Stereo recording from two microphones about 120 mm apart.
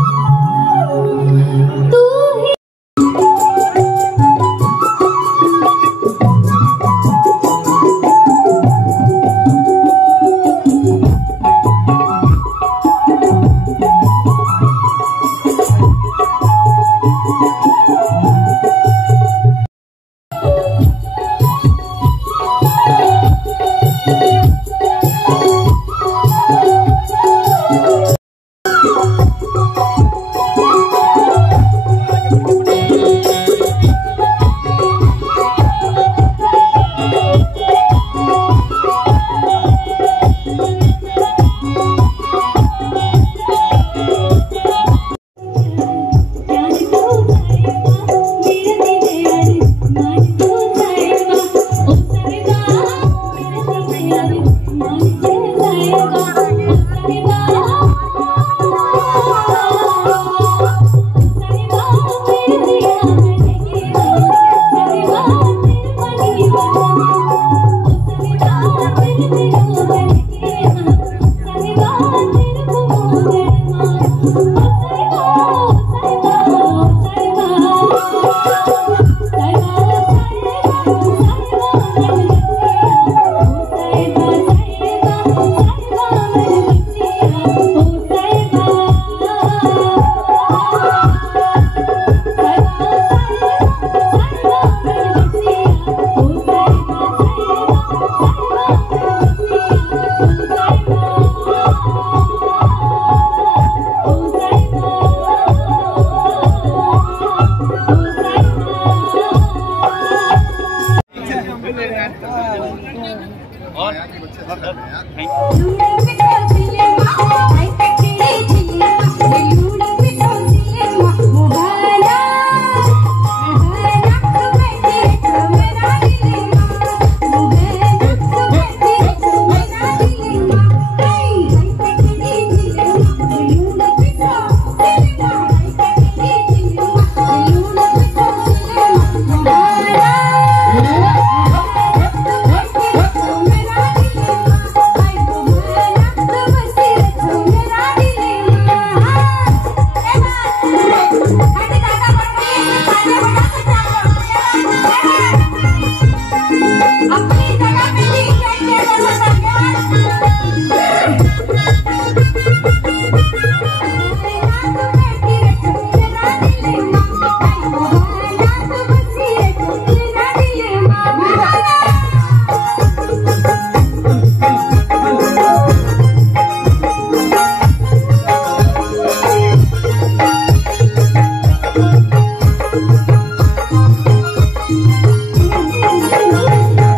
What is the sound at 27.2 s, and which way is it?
Music, centre (ahead or behind).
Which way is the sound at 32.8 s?
10° left (ahead or behind).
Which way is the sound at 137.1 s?
20° right (ahead or behind).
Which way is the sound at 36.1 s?
25° left (ahead or behind).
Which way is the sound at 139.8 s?
Centre (ahead or behind).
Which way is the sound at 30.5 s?
20° left (ahead or behind).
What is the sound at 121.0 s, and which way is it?
Music, 15° right (ahead or behind).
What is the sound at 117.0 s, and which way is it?
Music, 10° right (ahead or behind).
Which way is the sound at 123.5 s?
10° right (ahead or behind).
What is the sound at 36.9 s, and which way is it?
Music, 10° left (ahead or behind).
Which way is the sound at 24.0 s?
5° left (ahead or behind).